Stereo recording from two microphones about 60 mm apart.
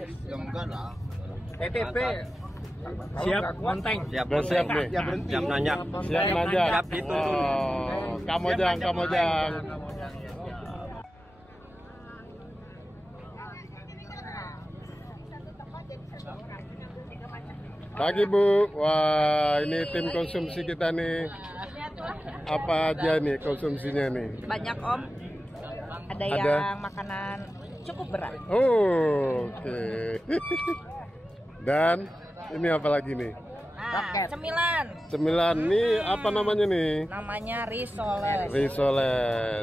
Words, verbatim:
Longgar lah. T T P. Siap monteng. Siap siap nih. Siap nanya. Siap nanya. Siap diturun. Oh, Kamojang, Kamojang. Pagi Bu, wah ini tim konsumsi kita nih. Apa aja nih konsumsinya nih? Banyak Om. Ada, Ada? yang makanan cukup berat. Oh, oke. Okay. Dan ini apa lagi nih? Nah, cemilan. Cemilan nih apa namanya nih? Namanya risoles. Risoles.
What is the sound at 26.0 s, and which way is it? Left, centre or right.
Speech, left.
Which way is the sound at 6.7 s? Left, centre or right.
Centre.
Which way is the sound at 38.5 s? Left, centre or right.
Left.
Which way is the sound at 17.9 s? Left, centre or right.
Left.